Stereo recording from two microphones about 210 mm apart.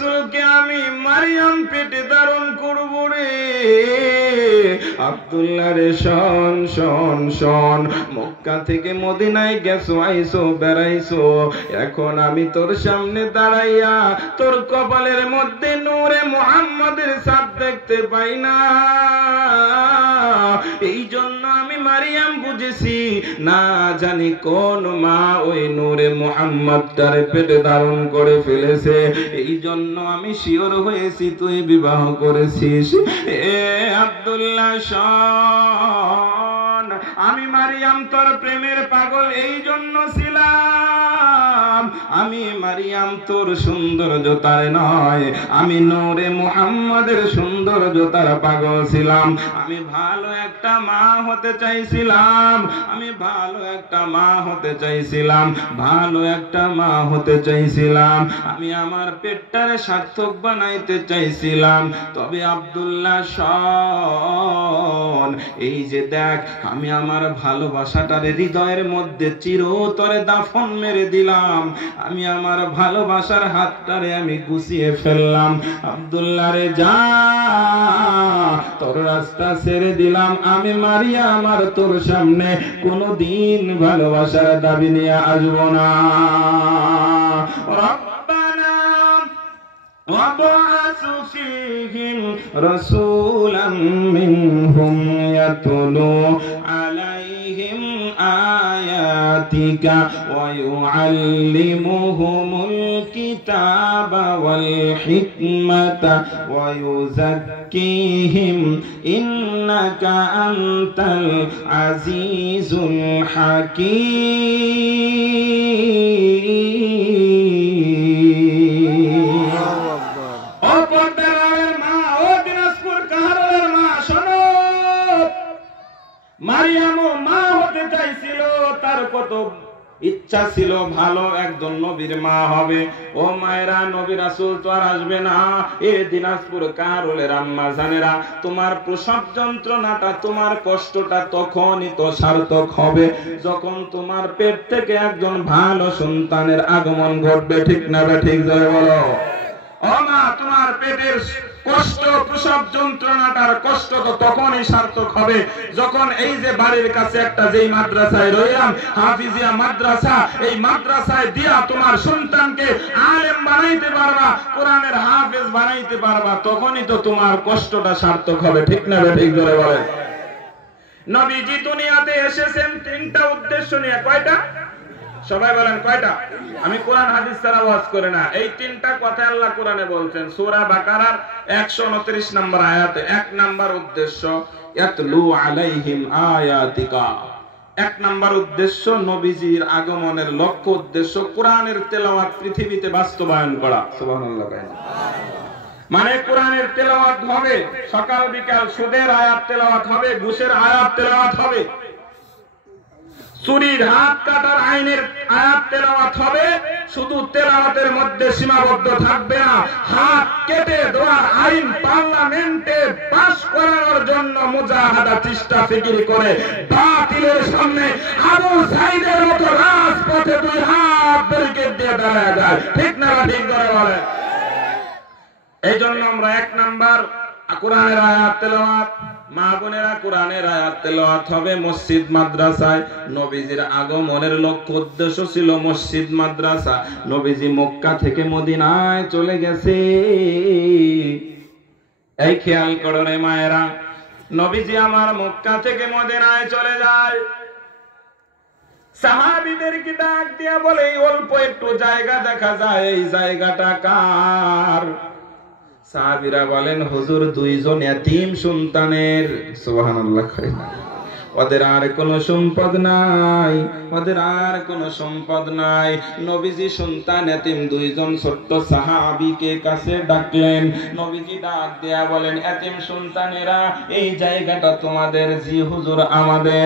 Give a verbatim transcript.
তোকে আমি মারিয়াম পেটে ধারণ করব রে। আব্দুল্লাহ রে শোন শোন শোন, মক্কা থেকে মদিনায় গেছো, আইসো বেড়াইছো, এখন আমি তোর সামনে দাঁড়াইয়া তোর কপালের মধ্যে নূরে মুহাম্মাদের ছাপ দেখতে পাই না। এই জন্য আমি মারিয়াম বুঝেছি না জানি কোন মা ওই নূরে মুহাম্মাদটার পেটে ধারণ করে ফেলেছে। এই জন্য আমি শিওর হয়েছি তুই বিবাহ করেছিস। এ আব্দুল্লাহ শোন, আমি মারিয়াম তোর প্রেমের পাগল এই জন্য ছিলাম। আমি মারিয়াম তোর সৌন্দর্যতার নয়, আমি নূরে মুহাম্মাদের সৌন্দর্যতার পাগল ছিলাম। আমি ভালো একটা মা হতে চাইছিলাম, আমি ভালো একটা মা হতে চাইছিলাম, ভালো একটা মা হতে চাইছিলাম। আমি আমার পেটটারে সার্থক বানাইতে চাইছিলাম। তবে আব্দুল্লাহ শোন, এই যে দেখ আমি আমার ভালোবাসাটারে হৃদয়ের মধ্যে চিরতরে দাফন মেরে দিলাম। আমি আমার ভালোবাসার হাতটারে আমি গুছিয়ে ফেললাম। আব্দুল্লাহ রে যা, তোর রাস্তা ছেড়ে দিলাম। আমি মারিয়া আমার তোর সামনে কোনদিন ভালোবাসার দাবি নিয়ে আসব না। রব্বানা وَبَعَثْ فِيهِمْ رَسُولًا مِّنْهُمْ يَتْلُو عَلَيْهِمْ آيَاتِكَ وَيُعَلِّمُهُمُ الْكِتَابَ وَالْحِكْمَةَ وَيُزَكِّيهِمْ إِنَّكَ أَنْتَ الْعَزِيزُ الْحَكِيمُ। মারিয়াম মা হতে চাইছিল, তার কত ইচ্ছা ছিল ভালো একজন নবীর মা হবে। ও মায়েরা, নবী রাসূল তো আর আসবে না। এ দিনাজপুর কাহারোলের আম্মা জানেরা, তোমার প্রসব যন্ত্রণাটা, তোমার কষ্টটা তখনই তো সার্থক হবে যখন তোমার পেট থেকে একজন ভালো সন্তানের আগমন ঘটবে। ঠিক না বে ঠিক জয় বলো। ও মা, তোমার পেটের কষ্ট, প্রসব যন্ত্রণাটার কষ্ট তো তখনই সার্থক হবে যখন এই যে বাড়ির কাছে একটা যেই মাদ্রাসায় রইলাম, হাফিজিয়া মাদ্রাসা, এই মাদ্রাসায় দিয়া তোমার সন্তানকে আলেম বানাইতে পারবা, কোরআনের হাফেজ বানাইতে পারবা, তখনই তো তোমার কষ্টটা সার্থক হবে। ঠিক না ঠিক করে বলেন। নবীজি দুনিয়াতে এসেছেন তিনটা উদ্দেশ্য নিয়ে। কয়টা? সবাই বলেন কয়টা? আমি কোরআন হাদিস ছাড়া ওয়াজ করে না। এই তিনটা কথা আল্লাহ কোরআনে বলছেন সূরা বাকারার একশো উনত্রিশ নম্বর আয়াতে। এক নাম্বার উদ্দেশ্য ইয়াতলু আলাইহিম আয়াতিকা। এক নাম্বার উদ্দেশ্য নবীজির আগমনের লক্ষ্য উদ্দেশ্য কোরআনের তেলাওয়াত পৃথিবীতে বাস্তবায়ন করা। সুবহানাল্লাহ। মানে কোরআনের তেলাওয়াত হবে সকাল বিকাল, সুদের আয়াত তেলাওয়াত হবে, ঘুষের আয়াত তেলাওয়াত হবে, চুরির হাত কাটার আইনের আয়াত তেলাওয়াত হবে। শুধু তেলাওয়াতের মধ্যে সীমাবদ্ধ থাকবে না, হাত কেটে দেওয়ার আইন পার্লামেন্টে পাস করানোর জন্য মুজাহাদা চেষ্টা ফিকির করে বাতিলের সামনে আবু সাইদের মতো রাজপথে দুই হাত ব্যারিকেড দিয়ে দাঁড়ায় যায়। ঠিক না ঠিক করে বলে। এই জন্য আমরা এক নাম্বার কোরআনের আয়াত তেলাওয়াত, মা বোনেরা কোরআনের আয়াত তেলাওয়াত হবে মসজিদ মাদ্রাসায়। নবীজির আগমনের লক্ষ্য উদ্দেশ্য ছিল মসজিদ মাদ্রাসা। নবীজি মক্কা থেকে মদিনায় চলে গেছে। এই খেয়াল করো রে মায়েরা, নবীজি আমার মক্কা থেকে মদিনায় চলে যায়। সাহাবীদেরকে ডাক দিয়া বলে অল্প একটু জায়গা দেখা যায়, এই জায়গাটা কার? সাহাবীরা বলেন হুজুর দুইজন এতিম সন্তানের। সুবহানাল্লাহ। ওদের আর কোনো সম্পদ নাই, ওদের আর কোনো সম্পদ নাই। নবীজি সন্তান এতিম দুইজন ছোট্ট সাহাবীকে কাছে ডাকলেন। নবীজি ডাক দেয়া বলেন এতিম সন্তানেরা এই জায়গাটা তোমাদের। জি হুজুর আমাদের।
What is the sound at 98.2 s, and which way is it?
Mantra, 40° left (ahead or behind).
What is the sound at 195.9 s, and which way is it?
Speech, 45° left (ahead or behind).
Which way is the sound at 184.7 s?
45° left (ahead or behind).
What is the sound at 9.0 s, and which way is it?
Speech, 45° left (ahead or behind).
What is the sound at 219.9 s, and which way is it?
A man's voice, 45° left (ahead or behind).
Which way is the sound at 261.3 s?
40° left (ahead or behind).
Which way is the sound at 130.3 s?
40° left (ahead or behind).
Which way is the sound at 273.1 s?
30° left (ahead or behind).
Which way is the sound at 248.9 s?
40° left (ahead or behind).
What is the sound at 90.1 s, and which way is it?
Speech, 40° left (ahead or behind).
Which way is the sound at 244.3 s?
40° left (ahead or behind).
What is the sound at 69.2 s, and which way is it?
Mantra, 40° left (ahead or behind).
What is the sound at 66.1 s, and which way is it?
Speech, 45° left (ahead or behind).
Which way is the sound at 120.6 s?
40° left (ahead or behind).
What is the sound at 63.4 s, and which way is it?
Speech, 45° left (ahead or behind).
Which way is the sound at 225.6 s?
50° left (ahead or behind).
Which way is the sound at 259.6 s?
40° left (ahead or behind).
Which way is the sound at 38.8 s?
40° left (ahead or behind).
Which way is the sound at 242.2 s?
45° left (ahead or behind).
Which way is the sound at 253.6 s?
40° left (ahead or behind).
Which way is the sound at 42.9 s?
45° left (ahead or behind).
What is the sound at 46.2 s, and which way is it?
Mantra, 40° left (ahead or behind).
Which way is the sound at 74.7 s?
40° left (ahead or behind).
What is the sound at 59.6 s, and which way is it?
Mantra, 40° left (ahead or behind).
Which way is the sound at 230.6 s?
50° left (ahead or behind).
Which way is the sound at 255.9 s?
40° left (ahead or behind).